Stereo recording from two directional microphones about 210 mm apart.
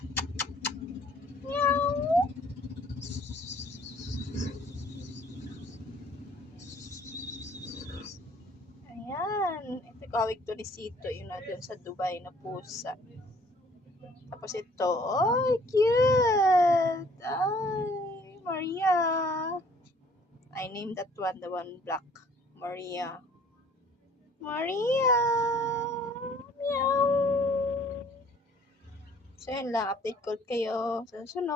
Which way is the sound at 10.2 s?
15° left (ahead or behind).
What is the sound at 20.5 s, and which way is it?
Speech, 15° left (ahead or behind).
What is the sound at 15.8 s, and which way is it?
Baby cry, 15° left (ahead or behind).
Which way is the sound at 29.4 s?
15° left (ahead or behind).